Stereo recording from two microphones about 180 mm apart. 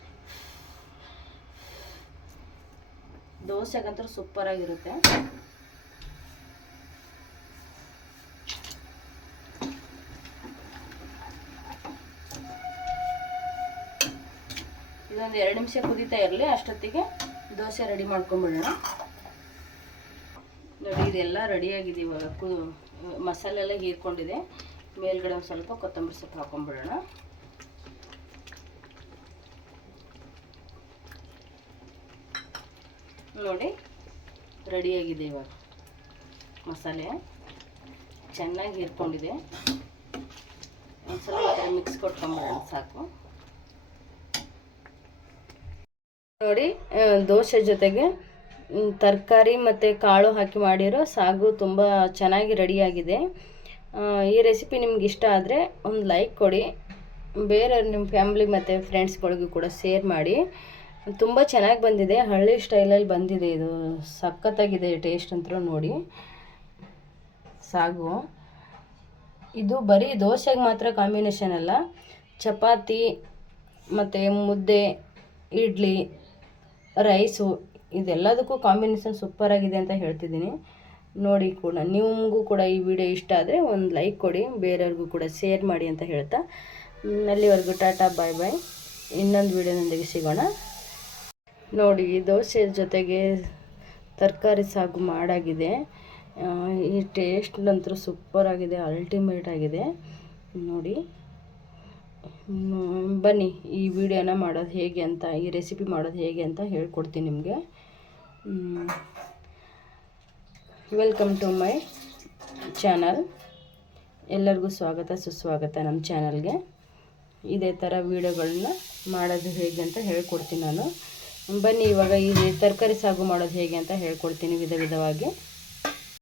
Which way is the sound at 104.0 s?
45° left (ahead or behind).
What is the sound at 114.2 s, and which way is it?
Speech, 35° left (ahead or behind).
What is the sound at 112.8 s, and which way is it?
Speech, 35° left (ahead or behind).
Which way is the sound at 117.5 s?
35° left (ahead or behind).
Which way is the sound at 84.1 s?
35° left (ahead or behind).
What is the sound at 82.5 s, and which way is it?
A woman's voice, 25° left (ahead or behind).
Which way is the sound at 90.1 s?
25° left (ahead or behind).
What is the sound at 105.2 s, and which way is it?
Speech, 40° left (ahead or behind).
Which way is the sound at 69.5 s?
20° left (ahead or behind).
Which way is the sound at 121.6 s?
40° left (ahead or behind).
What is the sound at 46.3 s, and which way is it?
A woman's voice, 40° left (ahead or behind).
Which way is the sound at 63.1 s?
30° left (ahead or behind).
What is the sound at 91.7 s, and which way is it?
A woman's voice, 40° left (ahead or behind).